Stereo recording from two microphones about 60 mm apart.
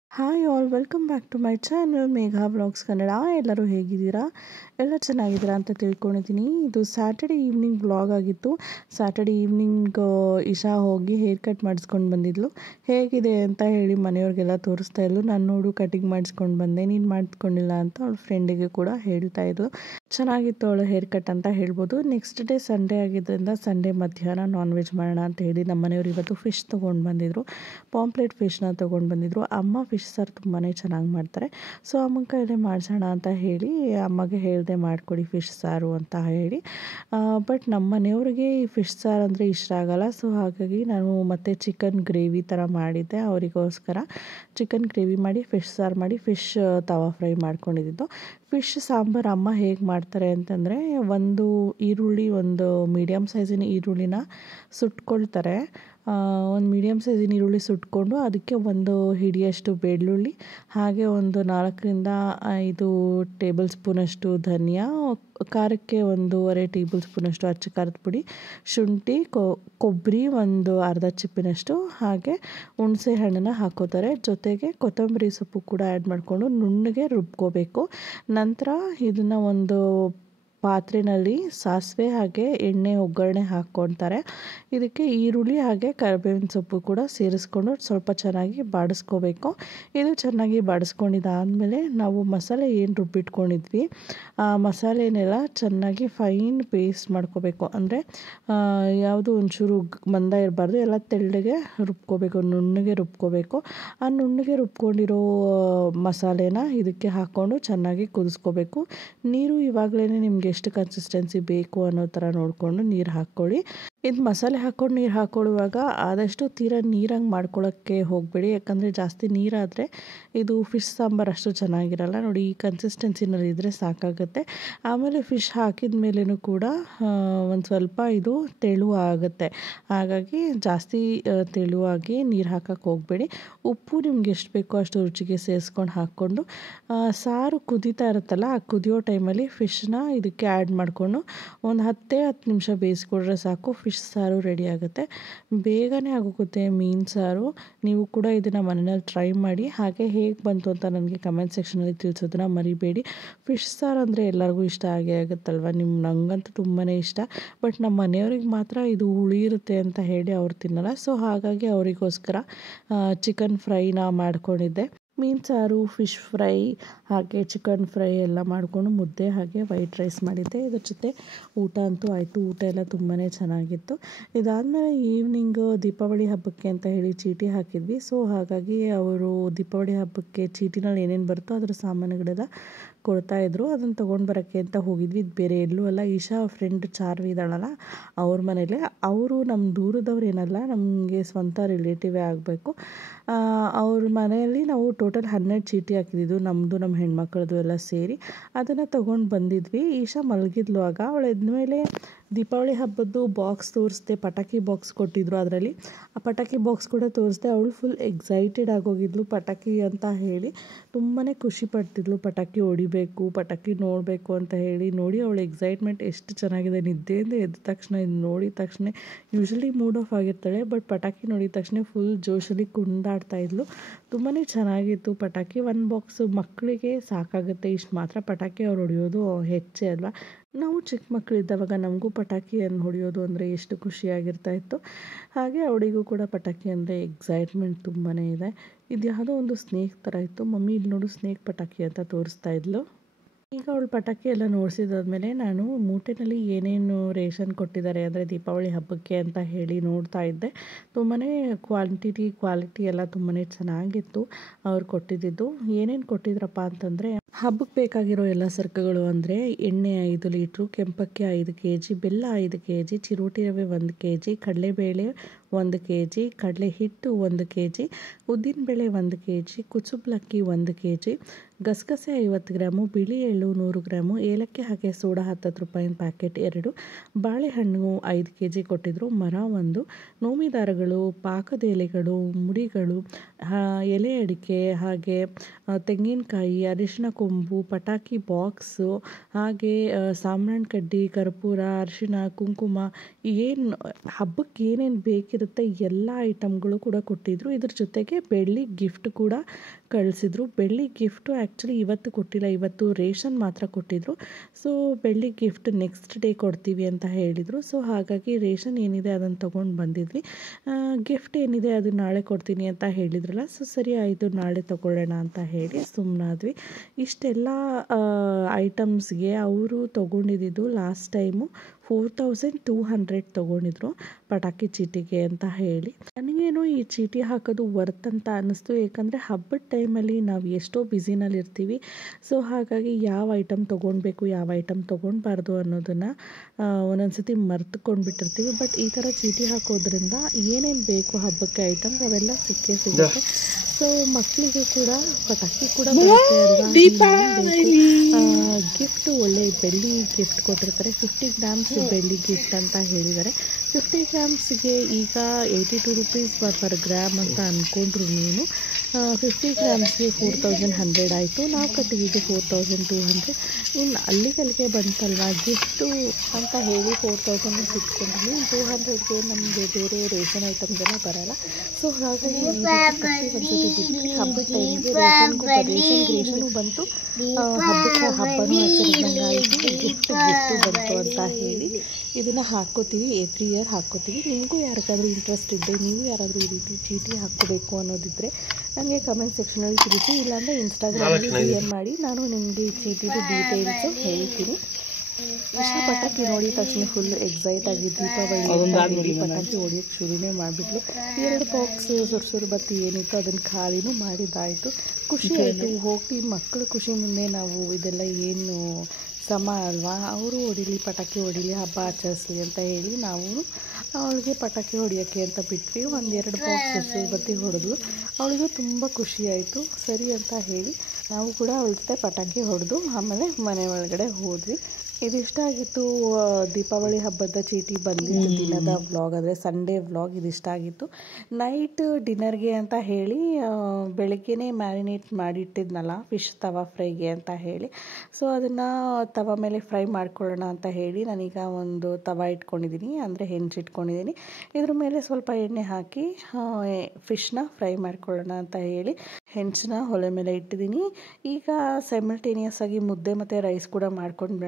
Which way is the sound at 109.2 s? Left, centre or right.
Right.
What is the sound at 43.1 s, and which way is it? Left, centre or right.
A woman's voice, right.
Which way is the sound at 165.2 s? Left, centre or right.
Right.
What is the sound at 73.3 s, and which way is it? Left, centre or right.
Speech, right.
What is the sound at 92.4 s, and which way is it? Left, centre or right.
Speech, right.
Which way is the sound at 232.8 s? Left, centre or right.
Right.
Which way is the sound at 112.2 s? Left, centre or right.
Right.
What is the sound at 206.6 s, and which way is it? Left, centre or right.
Speech, right.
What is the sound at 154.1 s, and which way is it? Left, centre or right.
Speech, right.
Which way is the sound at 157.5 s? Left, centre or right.
Right.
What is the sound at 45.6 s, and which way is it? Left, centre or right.
Speech, right.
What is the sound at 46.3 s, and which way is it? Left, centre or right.
A woman's voice, right.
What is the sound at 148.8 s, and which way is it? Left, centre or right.
Speech, right.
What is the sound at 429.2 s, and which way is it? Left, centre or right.
Cricket, right.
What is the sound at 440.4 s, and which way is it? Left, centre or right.
Speech, right.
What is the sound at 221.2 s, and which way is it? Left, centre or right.
Speech, right.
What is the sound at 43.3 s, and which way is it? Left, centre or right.
Speech, right.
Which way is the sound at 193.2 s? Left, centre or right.
Right.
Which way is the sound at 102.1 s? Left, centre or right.
Right.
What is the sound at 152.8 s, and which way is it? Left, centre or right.
Speech, right.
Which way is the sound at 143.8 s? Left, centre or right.
Right.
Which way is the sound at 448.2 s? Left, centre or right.
Right.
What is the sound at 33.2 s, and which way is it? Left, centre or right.
A woman's voice, right.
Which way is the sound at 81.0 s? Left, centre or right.
Right.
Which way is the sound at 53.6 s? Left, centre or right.
Right.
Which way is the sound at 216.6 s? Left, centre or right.
Right.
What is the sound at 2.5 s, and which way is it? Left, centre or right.
Speech, right.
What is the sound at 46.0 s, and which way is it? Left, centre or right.
Speech, right.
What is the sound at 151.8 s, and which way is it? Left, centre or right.
Speech, right.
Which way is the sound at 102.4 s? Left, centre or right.
Centre.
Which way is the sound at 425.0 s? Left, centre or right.
Right.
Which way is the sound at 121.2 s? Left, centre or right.
Right.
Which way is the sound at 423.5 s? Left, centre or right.
Centre.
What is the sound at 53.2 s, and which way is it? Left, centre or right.
Speech, right.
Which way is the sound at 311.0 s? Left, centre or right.
Right.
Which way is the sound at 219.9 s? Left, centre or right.
Right.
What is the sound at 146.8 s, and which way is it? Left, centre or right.
Speech, right.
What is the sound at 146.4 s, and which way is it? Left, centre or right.
Speech, right.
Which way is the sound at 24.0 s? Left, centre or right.
Right.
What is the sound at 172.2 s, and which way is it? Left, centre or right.
A woman's voice, right.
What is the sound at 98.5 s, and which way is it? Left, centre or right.
Speech, right.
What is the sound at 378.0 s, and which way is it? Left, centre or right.
Child singing, right.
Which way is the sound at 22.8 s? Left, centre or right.
Right.